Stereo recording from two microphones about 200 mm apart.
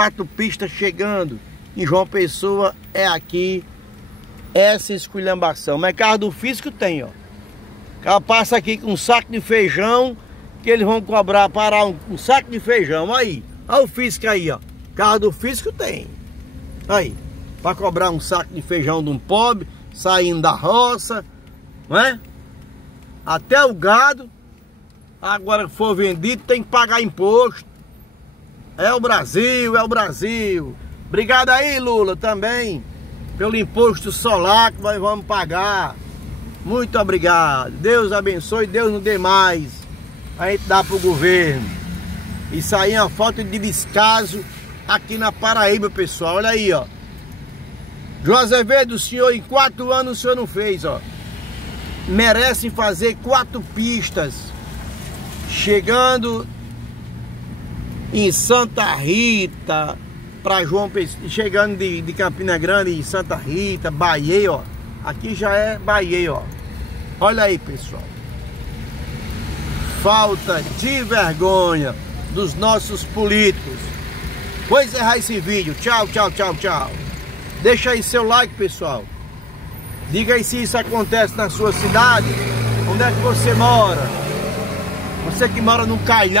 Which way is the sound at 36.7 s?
20° left (ahead or behind).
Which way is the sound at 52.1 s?
15° right (ahead or behind).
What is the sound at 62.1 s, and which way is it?
Speech, 15° left (ahead or behind).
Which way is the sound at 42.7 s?
15° right (ahead or behind).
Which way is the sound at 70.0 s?
20° right (ahead or behind).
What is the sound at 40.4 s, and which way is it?
Speech, 5° right (ahead or behind).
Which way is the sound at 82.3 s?
55° right (ahead or behind).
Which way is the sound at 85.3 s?
15° right (ahead or behind).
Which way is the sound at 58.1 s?
25° right (ahead or behind).